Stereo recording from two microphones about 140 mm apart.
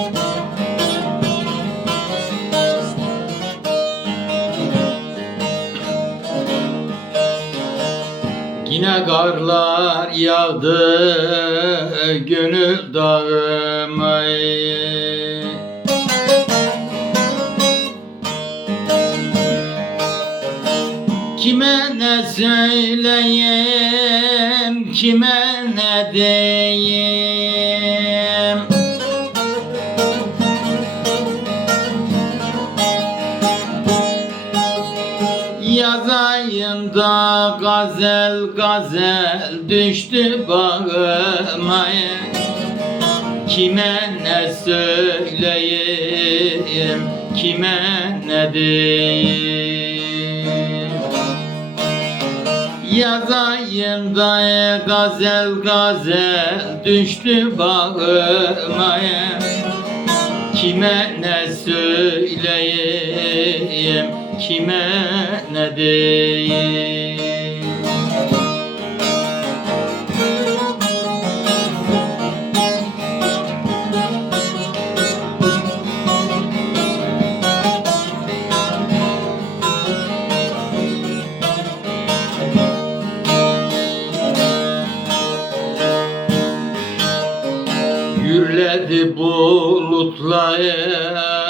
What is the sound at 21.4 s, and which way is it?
Music, 10° left (ahead or behind).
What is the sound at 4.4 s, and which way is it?
Music, 25° right (ahead or behind).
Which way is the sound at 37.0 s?
10° left (ahead or behind).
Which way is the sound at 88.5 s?
5° left (ahead or behind).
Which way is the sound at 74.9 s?
30° right (ahead or behind).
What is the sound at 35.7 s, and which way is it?
Music, 5° left (ahead or behind).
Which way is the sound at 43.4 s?
5° left (ahead or behind).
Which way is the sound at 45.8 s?
5° left (ahead or behind).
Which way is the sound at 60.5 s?
5° left (ahead or behind).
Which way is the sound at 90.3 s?
5° left (ahead or behind).